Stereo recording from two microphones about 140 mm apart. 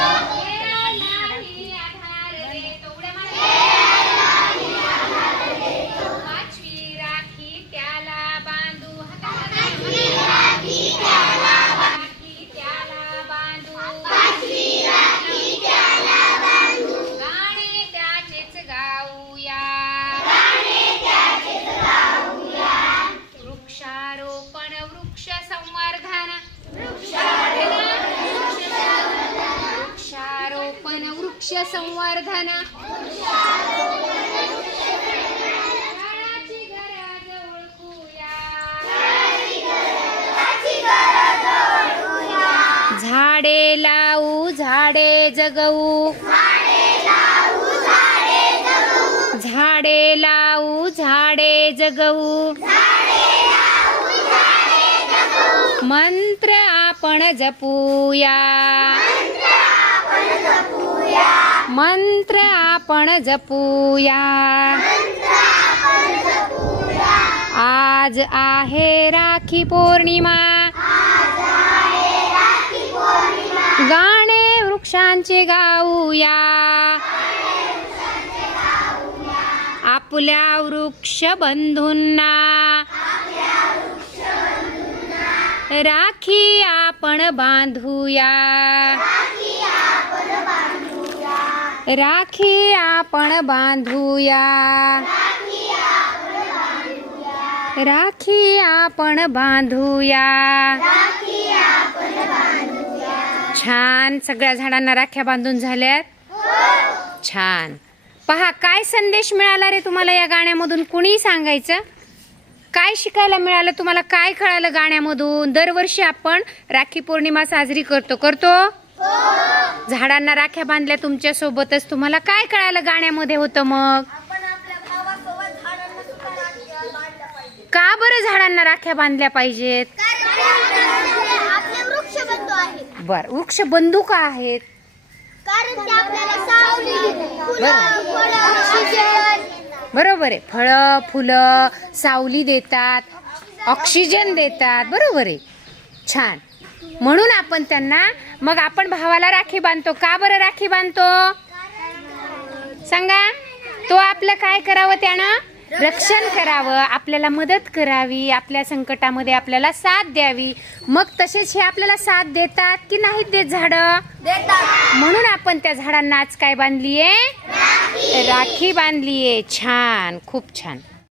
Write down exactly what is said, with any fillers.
वृक्ष संवर्धन झाडाची गरज ओळखूया झाडे लावू झाडे जगवू झाडे लावू झाडे जगवू मंत्र आपण जपूया मंत्र आपण जपूया आज आहे राखी पौर्णिमा गाणे वृक्षांचे गाऊया आपल्या वृक्ष बंधूंना राखी आपण बांधूया राखी आपण बांधूया राखी आपण बांधूया छान. सगळ्या झाडांना राख्या बांधून झाल्यात. छान. पहा काय संदेश मिळाला रे तुम्हाला या गाण्यामधून. कुणी सांगायचं काय शिकायला मिळालं तुम्हाला. काय कळालं गाण्यामधून. दरवर्षी आपण राखी पौर्णिमा साजरी करतो करतो झाडांना राख्या बांधल्या तुमच्या सोबतच. तुम्हाला काय कळालं गाण्यामध्ये होतं मग. का बरं झाडांना राख्या बांधल्या पाहिजेत. बर वृक्ष बंधू का आहेत. बरोबर आहे. फळं फुलं सावली देतात ऑक्सिजन देतात. बरोबर आहे. छान. म्हणून आपण त्यांना मग आपण भावाला राखी बांधतो. का बरं राखी बांधतो सांगा. तो आपलं काय करावं त्यानं रक्षण करावं आपल्याला मदत करावी आपल्या संकटामध्ये आपल्याला साथ द्यावी. मग तसेच हे आपल्याला साथ देतात की नाहीत देत झाडं. म्हणून आपण त्या झाडांना आज काय बांधलीये राखी बांधलीये. छान. खूप छान.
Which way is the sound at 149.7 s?
10° left (ahead or behind).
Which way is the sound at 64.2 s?
40° left (ahead or behind).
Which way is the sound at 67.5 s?
35° left (ahead or behind).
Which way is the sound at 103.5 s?
10° left (ahead or behind).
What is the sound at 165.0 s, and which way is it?
A woman's voice, 15° left (ahead or behind).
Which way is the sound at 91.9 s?
40° left (ahead or behind).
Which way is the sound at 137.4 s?
25° left (ahead or behind).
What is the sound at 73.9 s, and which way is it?
Child singing, 30° left (ahead or behind).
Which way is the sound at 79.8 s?
50° left (ahead or behind).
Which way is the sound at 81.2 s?
45° left (ahead or behind).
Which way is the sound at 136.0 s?
20° left (ahead or behind).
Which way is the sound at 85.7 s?
45° left (ahead or behind).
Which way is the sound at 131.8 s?
Centre (ahead or behind).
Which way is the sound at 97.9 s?
30° left (ahead or behind).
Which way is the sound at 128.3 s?
10° left (ahead or behind).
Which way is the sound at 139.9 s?
15° left (ahead or behind).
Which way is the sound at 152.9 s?
5° left (ahead or behind).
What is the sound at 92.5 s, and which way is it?
Child singing, 20° left (ahead or behind).